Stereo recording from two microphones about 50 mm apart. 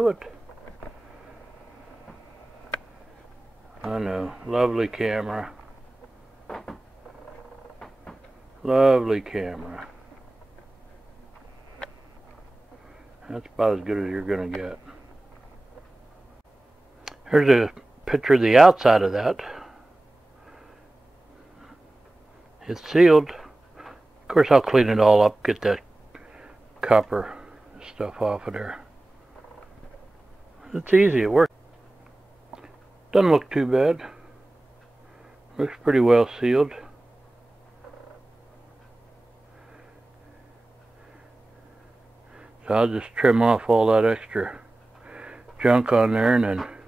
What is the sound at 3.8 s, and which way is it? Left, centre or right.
Speech, centre.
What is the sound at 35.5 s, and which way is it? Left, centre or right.
Speech, centre.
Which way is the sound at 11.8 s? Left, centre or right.
Left.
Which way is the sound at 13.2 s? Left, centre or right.
Centre.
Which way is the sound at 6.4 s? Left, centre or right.
Centre.